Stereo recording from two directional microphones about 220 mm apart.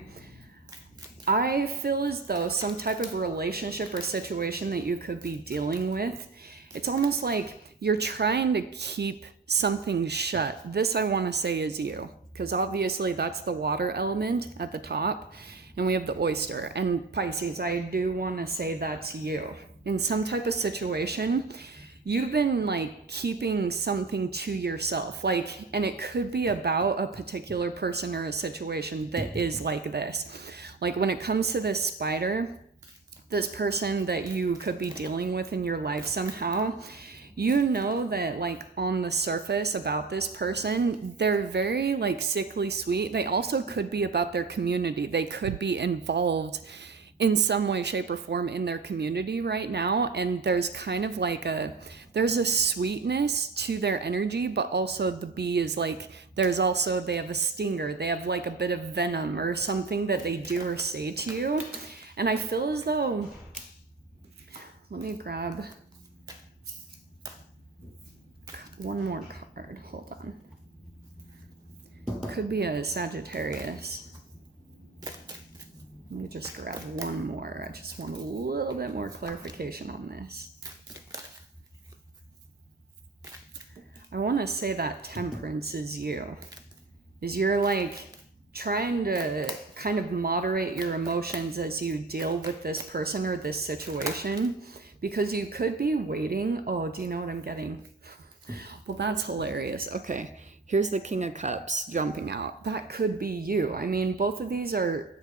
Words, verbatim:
I feel as though some type of relationship or situation that you could be dealing with, it's almost like you're trying to keep something shut. This I want to say is you, because obviously that's the water element at the top, and we have the oyster. And Pisces, I do want to say that's you. In some type of situation, you've been like keeping something to yourself, like, and it could be about a particular person or a situation that is like this. Like when it comes to this spider, this person that you could be dealing with in your life somehow, you know that like on the surface about this person, they're very like sickly sweet. They also could be about their community. They could be involved in some way, shape, or form in their community right now. And there's kind of like a, there's a sweetness to their energy, but also the bee is like, there's also, they have a stinger. They have like a bit of venom or something that they do or say to you. And I feel as though, let me grab one more card, hold on. Could be a Sagittarius. Let me just grab one more. I just want a little bit more clarification on this. I want to say that Temperance is you. Is you're like trying to kind of moderate your emotions as you deal with this person or this situation, because you could be waiting. Oh, do you know what I'm getting? Well, that's hilarious. Okay, here's the King of Cups jumping out. That could be you. I mean, both of these are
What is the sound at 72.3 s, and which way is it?
Speech, 50° right (ahead or behind).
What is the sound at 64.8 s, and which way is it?
Speech, 45° right (ahead or behind).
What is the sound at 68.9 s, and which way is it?
Speech, 45° right (ahead or behind).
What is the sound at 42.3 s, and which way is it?
A woman's voice, 50° right (ahead or behind).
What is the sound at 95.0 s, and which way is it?
Speech, 45° right (ahead or behind).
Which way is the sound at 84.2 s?
45° right (ahead or behind).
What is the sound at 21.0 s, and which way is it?
A woman's voice, 45° right (ahead or behind).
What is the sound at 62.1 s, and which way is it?
A woman's voice, 45° right (ahead or behind).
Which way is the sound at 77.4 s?
45° right (ahead or behind).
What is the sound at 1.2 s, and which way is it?
A woman's voice, 45° right (ahead or behind).